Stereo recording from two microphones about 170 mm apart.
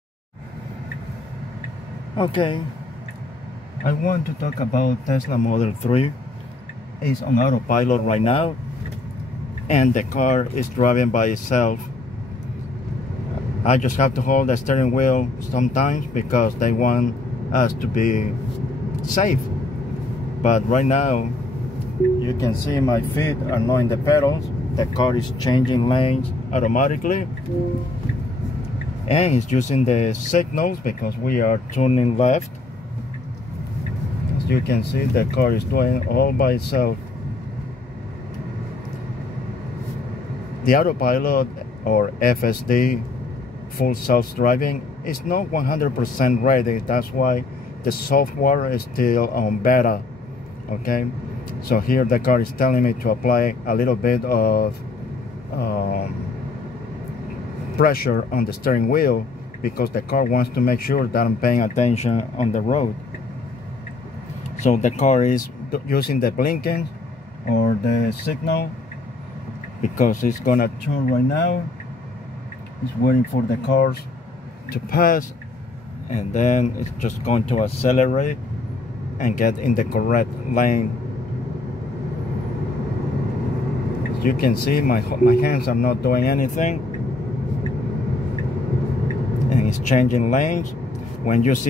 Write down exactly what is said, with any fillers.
Okay, I want to talk about Tesla Model three. It's on autopilot right now, and the car is driving by itself. I just have to hold the steering wheel sometimes because they want us to be safe. But right now, you can see my feet are not in the pedals. The car is changing lanes automatically, and it's using the signals because we are turning left. As you can see, the car is doing all by itself. The autopilot, or F S D, full self-driving, is not one hundred percent ready. That's why the software is still on beta. Okay, so here the car is telling me to apply a little bit of um, pressure on the steering wheel because the car wants to make sure that I'm paying attention on the road. So the car is using the blinking or the signal because it's gonna turn right now. It's waiting for the cars to pass, and then it's just going to accelerate and get in the correct lane. As you can see, my, my hands are not doing anything, and it's changing lanes. When you see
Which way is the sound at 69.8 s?
50° left (ahead or behind).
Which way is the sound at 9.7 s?
45° left (ahead or behind).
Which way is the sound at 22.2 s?
20° left (ahead or behind).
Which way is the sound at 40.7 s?
55° left (ahead or behind).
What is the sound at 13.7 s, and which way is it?
Speech, 45° left (ahead or behind).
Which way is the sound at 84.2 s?
60° left (ahead or behind).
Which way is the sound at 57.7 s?
65° left (ahead or behind).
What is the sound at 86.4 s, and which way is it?
Speech, 45° left (ahead or behind).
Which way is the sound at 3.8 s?
55° left (ahead or behind).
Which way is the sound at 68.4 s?
75° left (ahead or behind).